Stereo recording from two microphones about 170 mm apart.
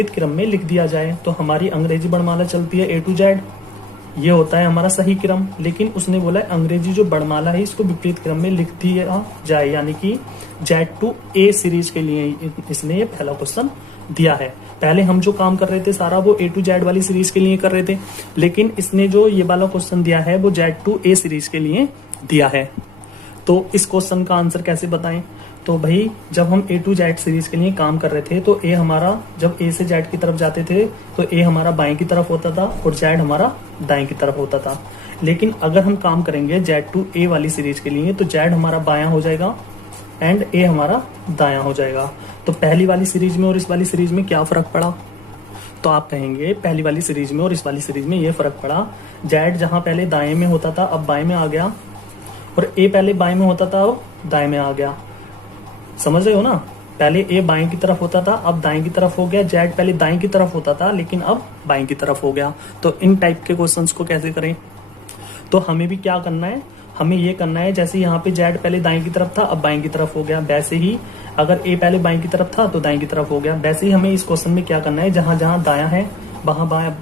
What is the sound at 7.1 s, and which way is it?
Speech, 45° left (ahead or behind).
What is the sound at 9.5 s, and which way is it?
Speech, 45° left (ahead or behind).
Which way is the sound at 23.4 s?
45° left (ahead or behind).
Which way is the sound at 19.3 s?
50° left (ahead or behind).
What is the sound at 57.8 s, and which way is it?
Speech, 50° left (ahead or behind).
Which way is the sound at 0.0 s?
45° left (ahead or behind).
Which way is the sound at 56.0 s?
50° left (ahead or behind).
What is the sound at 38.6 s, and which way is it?
Speech, 50° left (ahead or behind).